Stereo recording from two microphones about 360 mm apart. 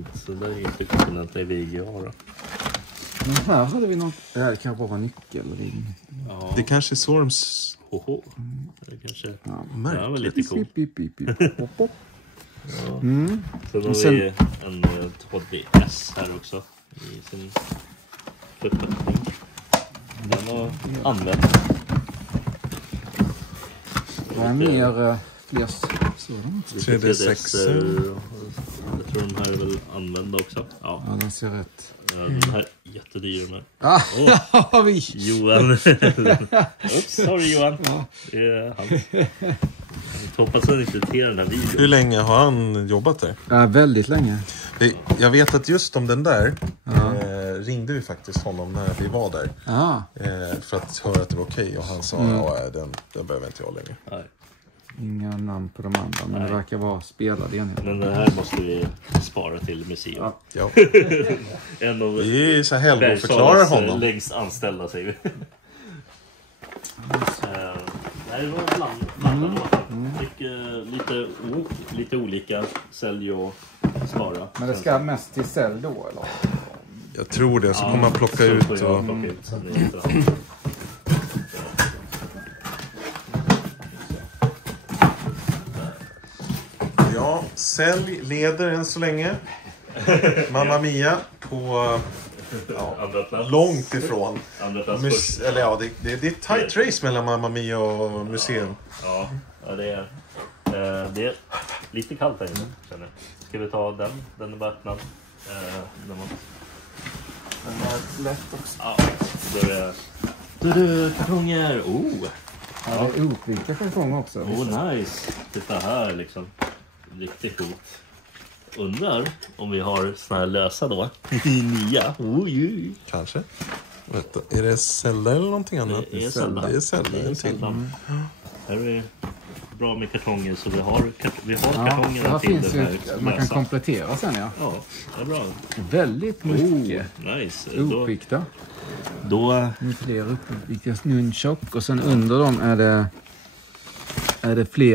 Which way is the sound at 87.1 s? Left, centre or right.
Centre.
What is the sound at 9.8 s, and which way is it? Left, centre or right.
Speech, left.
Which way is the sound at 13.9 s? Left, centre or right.
Centre.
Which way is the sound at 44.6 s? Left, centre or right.
Centre.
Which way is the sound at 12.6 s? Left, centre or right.
Centre.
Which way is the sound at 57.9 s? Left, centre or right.
Centre.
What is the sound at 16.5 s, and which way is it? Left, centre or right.
Speech, centre.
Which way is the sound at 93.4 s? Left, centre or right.
Centre.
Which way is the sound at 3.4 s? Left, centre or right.
Centre.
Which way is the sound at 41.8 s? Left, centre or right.
Centre.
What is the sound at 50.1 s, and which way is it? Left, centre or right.
Speech, centre.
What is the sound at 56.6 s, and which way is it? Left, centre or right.
Speech, centre.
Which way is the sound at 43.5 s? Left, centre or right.
Centre.